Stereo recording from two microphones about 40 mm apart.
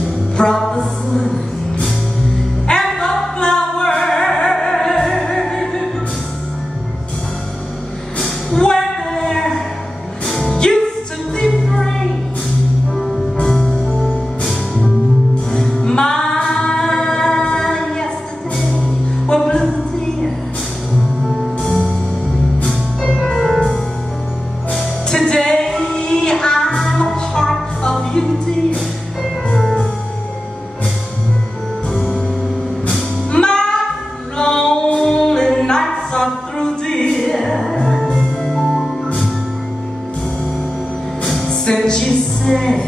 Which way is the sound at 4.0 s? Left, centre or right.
Centre.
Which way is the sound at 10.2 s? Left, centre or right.
Centre.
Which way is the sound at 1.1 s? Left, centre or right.
Centre.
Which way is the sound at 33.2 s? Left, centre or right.
Left.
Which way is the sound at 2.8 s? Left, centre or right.
Centre.